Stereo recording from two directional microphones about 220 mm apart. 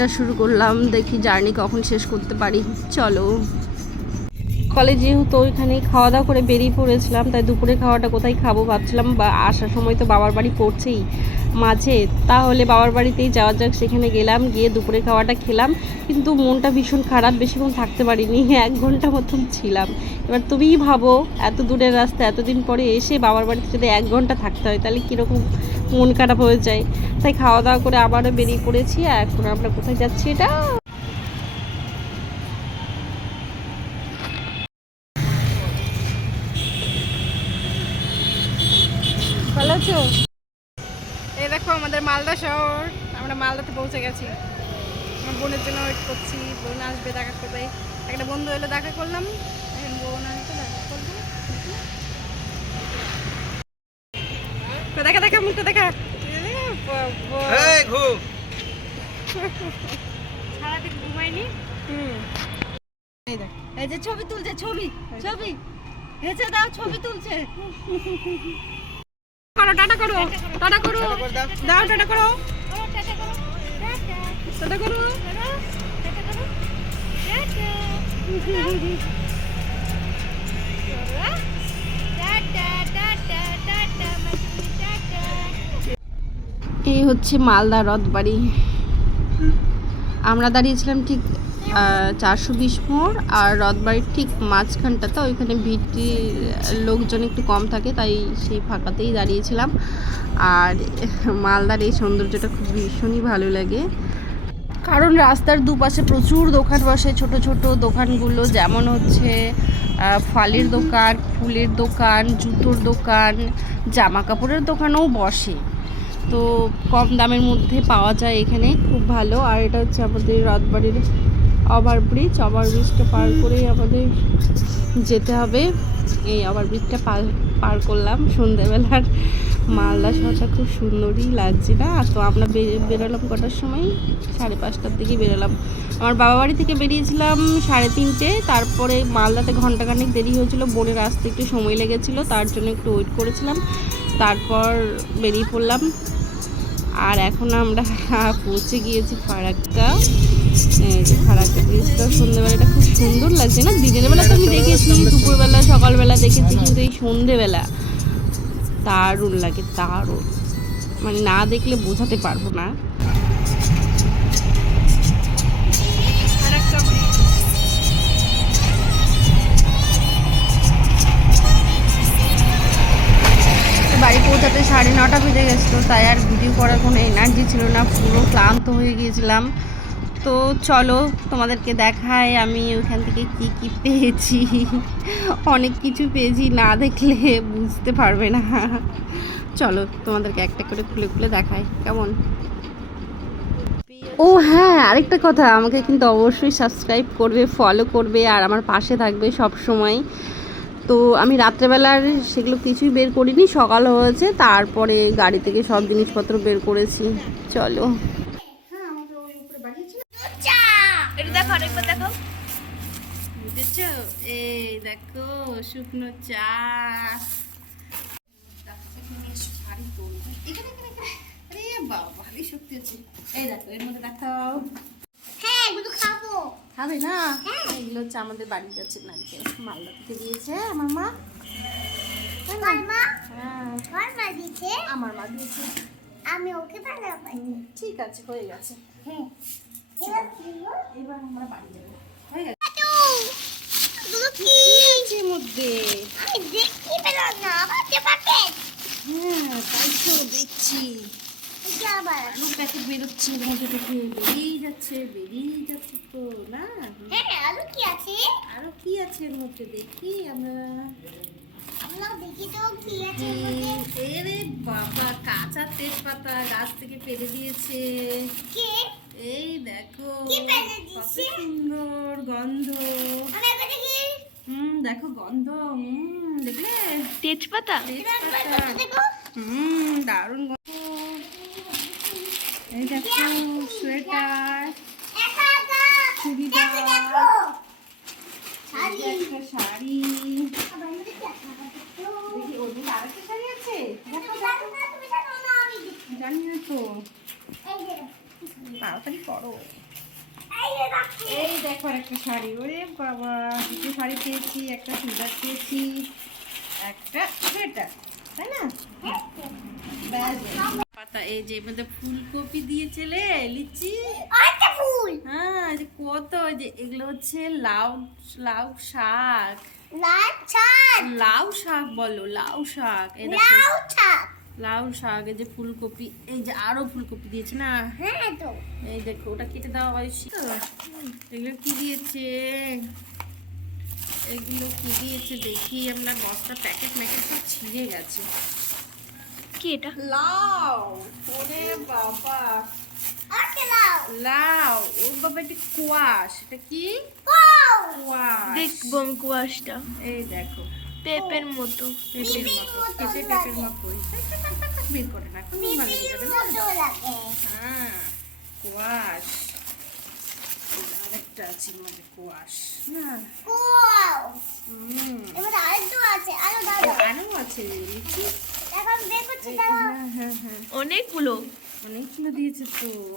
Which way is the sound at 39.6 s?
10° right (ahead or behind).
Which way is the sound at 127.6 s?
5° left (ahead or behind).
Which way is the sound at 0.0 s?
15° left (ahead or behind).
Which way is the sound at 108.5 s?
10° left (ahead or behind).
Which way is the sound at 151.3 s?
5° left (ahead or behind).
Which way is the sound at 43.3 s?
5° left (ahead or behind).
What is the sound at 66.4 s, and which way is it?
Speech, 5° left (ahead or behind).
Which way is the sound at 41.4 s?
5° left (ahead or behind).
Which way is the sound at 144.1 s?
10° left (ahead or behind).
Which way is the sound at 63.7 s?
Centre (ahead or behind).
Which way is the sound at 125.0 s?
5° left (ahead or behind).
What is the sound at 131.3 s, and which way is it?
Speech, 5° left (ahead or behind).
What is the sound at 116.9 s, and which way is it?
Speech, 10° left (ahead or behind).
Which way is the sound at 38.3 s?
50° left (ahead or behind).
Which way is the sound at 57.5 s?
20° right (ahead or behind).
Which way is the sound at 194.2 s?
10° left (ahead or behind).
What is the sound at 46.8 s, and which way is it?
Speech, 5° left (ahead or behind).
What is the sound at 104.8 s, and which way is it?
Speech, 15° left (ahead or behind).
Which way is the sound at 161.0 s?
5° left (ahead or behind).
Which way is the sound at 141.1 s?
5° left (ahead or behind).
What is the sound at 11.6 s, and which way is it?
Speech, 5° left (ahead or behind).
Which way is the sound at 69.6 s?
10° left (ahead or behind).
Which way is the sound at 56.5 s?
10° left (ahead or behind).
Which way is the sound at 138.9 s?
30° left (ahead or behind).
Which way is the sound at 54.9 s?
10° left (ahead or behind).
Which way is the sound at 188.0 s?
10° left (ahead or behind).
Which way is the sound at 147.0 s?
5° left (ahead or behind).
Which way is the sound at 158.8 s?
5° left (ahead or behind).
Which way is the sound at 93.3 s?
Centre (ahead or behind).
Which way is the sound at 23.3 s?
5° left (ahead or behind).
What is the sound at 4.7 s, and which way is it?
Speech, 10° left (ahead or behind).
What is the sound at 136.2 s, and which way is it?
Speech, 10° left (ahead or behind).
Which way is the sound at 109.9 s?
10° left (ahead or behind).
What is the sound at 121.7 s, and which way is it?
Speech, 10° left (ahead or behind).